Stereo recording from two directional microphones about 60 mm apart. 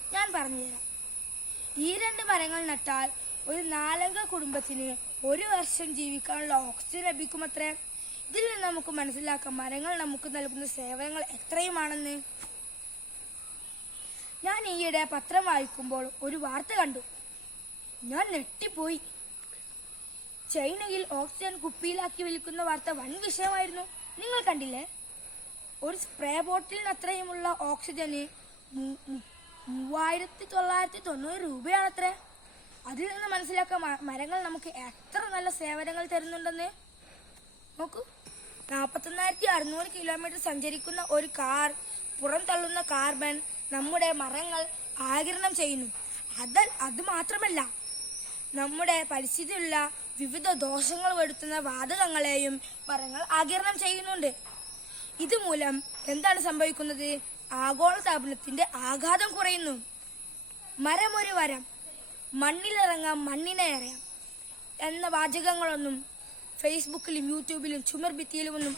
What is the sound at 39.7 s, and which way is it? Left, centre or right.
A woman's voice, centre.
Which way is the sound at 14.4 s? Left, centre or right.
Centre.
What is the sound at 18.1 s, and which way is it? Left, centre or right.
A woman's voice, centre.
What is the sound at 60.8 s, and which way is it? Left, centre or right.
A woman's voice, centre.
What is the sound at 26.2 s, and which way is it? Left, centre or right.
A woman's voice, centre.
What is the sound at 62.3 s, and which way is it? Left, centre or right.
A woman's voice, centre.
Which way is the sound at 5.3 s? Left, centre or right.
Centre.